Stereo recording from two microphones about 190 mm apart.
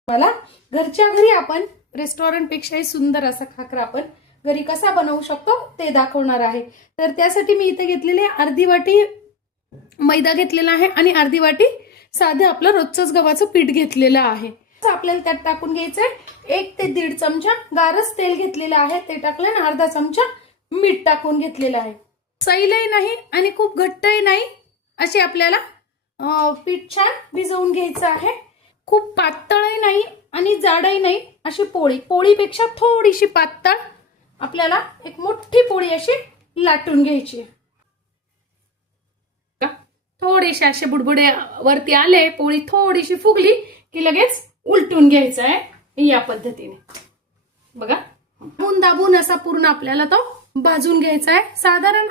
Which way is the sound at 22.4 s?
55° left (ahead or behind).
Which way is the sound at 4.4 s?
30° left (ahead or behind).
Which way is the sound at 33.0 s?
50° left (ahead or behind).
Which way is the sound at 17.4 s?
35° left (ahead or behind).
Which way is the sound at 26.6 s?
30° left (ahead or behind).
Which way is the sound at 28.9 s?
60° left (ahead or behind).